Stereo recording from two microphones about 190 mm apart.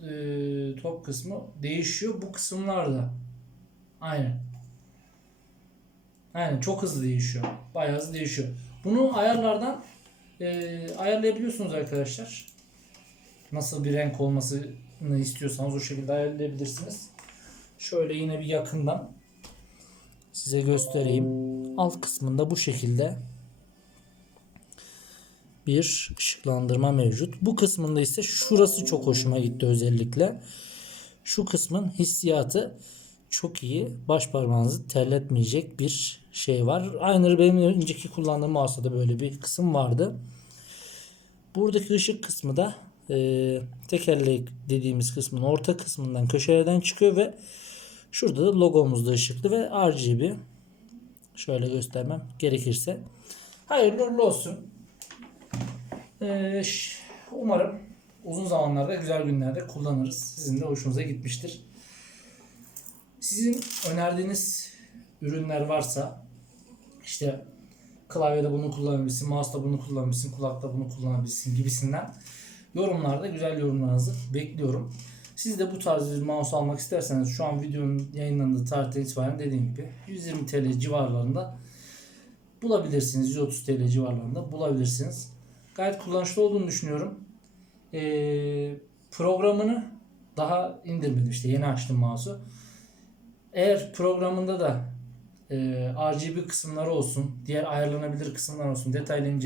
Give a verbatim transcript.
e, top kısmı değişiyor bu kısımlarda. Aynen. Aynen çok hızlı değişiyor. Bayağı hızlı değişiyor. Bunu ayarlardan e, ayarlayabiliyorsunuz arkadaşlar. Nasıl bir renk olmasını istiyorsanız o şekilde ayarlayabilirsiniz. Şöyle yine bir yakından size göstereyim. Alt kısmında bu şekilde bir ışıklandırma mevcut. Bu kısmında ise şurası çok hoşuma gitti özellikle. Şu kısmın hissiyatı çok iyi. Baş parmağınızı terletmeyecek bir şey var. Aynı benim önceki kullandığım mouse'da da böyle bir kısım vardı. Buradaki ışık kısmı da e, tekerlek dediğimiz kısmın orta kısmından köşelerden çıkıyor ve şurada da logomuz da ışıklı ve R G B. Şöyle göstermem gerekirse. Hayırlı uğurlu olsun. Ee, umarım uzun zamanlarda, güzel günlerde kullanırız. Sizin de hoşunuza gitmiştir. Sizin önerdiğiniz ürünler varsa, işte klavyede bunu kullanabilirsin, mouse'da bunu kullanabilirsin, kulakta bunu kullanabilirsin gibisinden yorumlarda güzel yorumlarınızı bekliyorum. Siz de bu tarz bir mouse almak isterseniz şu an videonun yayınlandığı tarihten itibaren dediğim gibi yüz yirmi TL civarlarında bulabilirsiniz. yüz otuz TL civarlarında bulabilirsiniz. Gayet kullanışlı olduğunu düşünüyorum. Ee, programını daha indirmedim. İşte yeni açtım mouse'u. Eğer programında da e, R G B kısımları olsun, diğer ayarlanabilir kısımlar olsun, detaylı ince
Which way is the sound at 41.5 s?
30° left (ahead or behind).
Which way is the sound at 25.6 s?
30° left (ahead or behind).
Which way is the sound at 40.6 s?
30° left (ahead or behind).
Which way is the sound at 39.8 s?
25° left (ahead or behind).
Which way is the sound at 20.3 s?
25° left (ahead or behind).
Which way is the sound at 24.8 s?
30° left (ahead or behind).